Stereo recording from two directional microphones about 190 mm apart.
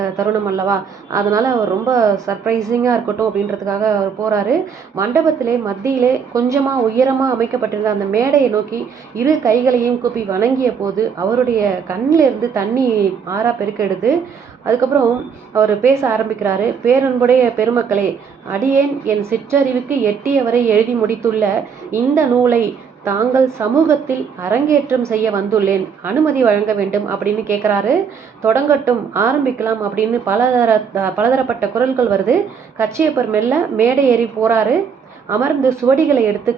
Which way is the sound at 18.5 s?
15° right (ahead or behind).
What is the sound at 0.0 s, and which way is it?
A woman's voice, 15° right (ahead or behind).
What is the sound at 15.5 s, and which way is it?
A woman's voice, 15° right (ahead or behind).